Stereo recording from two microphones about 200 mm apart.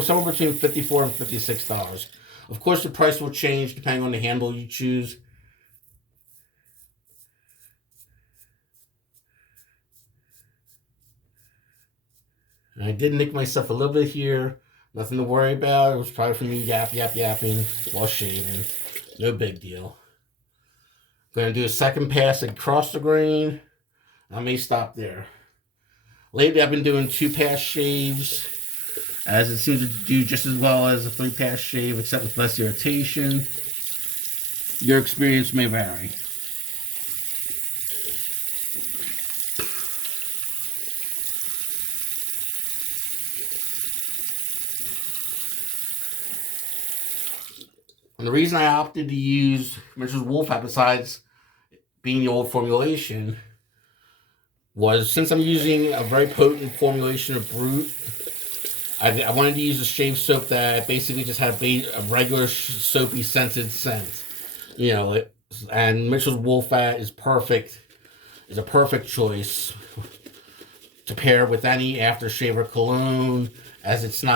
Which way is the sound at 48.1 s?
20° right (ahead or behind).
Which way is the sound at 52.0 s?
Centre (ahead or behind).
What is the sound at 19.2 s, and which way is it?
Speech, 30° right (ahead or behind).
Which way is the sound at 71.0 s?
35° right (ahead or behind).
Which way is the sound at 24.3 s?
20° right (ahead or behind).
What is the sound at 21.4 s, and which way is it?
Speech, 15° right (ahead or behind).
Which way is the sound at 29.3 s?
40° right (ahead or behind).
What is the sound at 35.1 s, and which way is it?
Speech, 45° right (ahead or behind).